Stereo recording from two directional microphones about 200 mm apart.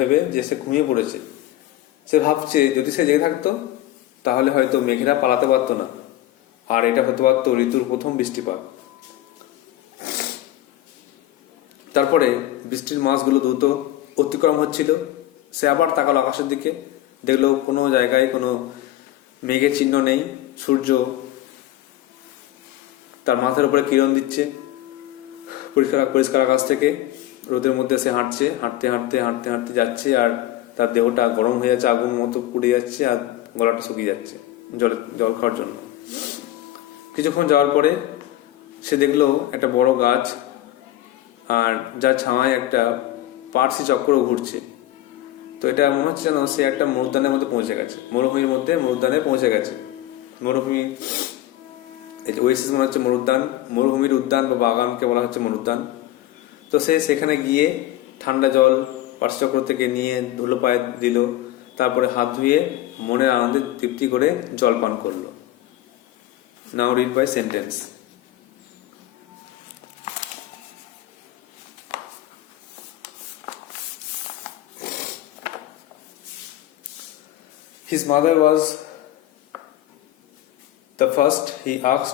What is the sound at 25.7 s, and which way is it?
Speech, 50° left (ahead or behind).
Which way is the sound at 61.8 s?
50° left (ahead or behind).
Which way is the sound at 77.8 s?
40° left (ahead or behind).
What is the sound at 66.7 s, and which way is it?
Speech, 50° left (ahead or behind).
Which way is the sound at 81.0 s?
45° left (ahead or behind).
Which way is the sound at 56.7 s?
50° left (ahead or behind).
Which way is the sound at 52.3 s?
50° left (ahead or behind).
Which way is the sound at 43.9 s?
45° left (ahead or behind).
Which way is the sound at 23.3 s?
50° left (ahead or behind).